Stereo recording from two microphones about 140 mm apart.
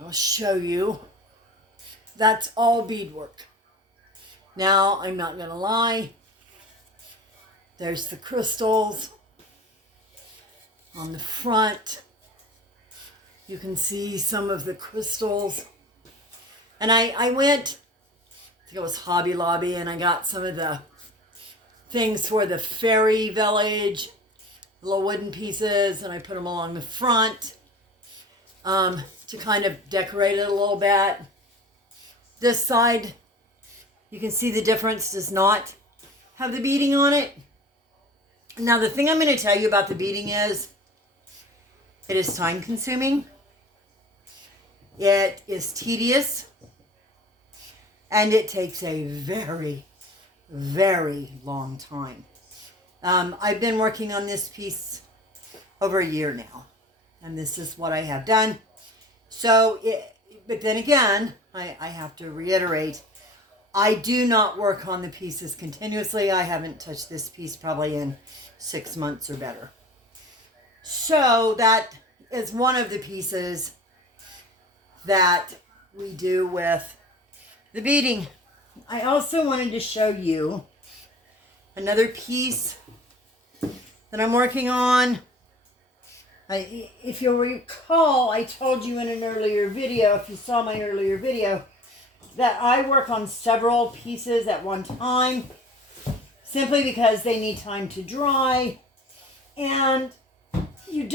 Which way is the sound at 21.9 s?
30° right (ahead or behind).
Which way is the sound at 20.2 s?
30° right (ahead or behind).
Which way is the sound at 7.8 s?
30° right (ahead or behind).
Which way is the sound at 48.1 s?
20° right (ahead or behind).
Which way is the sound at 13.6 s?
30° right (ahead or behind).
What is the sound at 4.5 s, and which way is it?
Speech, 30° right (ahead or behind).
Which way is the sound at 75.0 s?
25° right (ahead or behind).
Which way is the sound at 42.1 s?
25° right (ahead or behind).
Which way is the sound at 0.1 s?
25° right (ahead or behind).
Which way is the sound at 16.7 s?
30° right (ahead or behind).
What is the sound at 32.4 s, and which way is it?
Speech, 25° right (ahead or behind).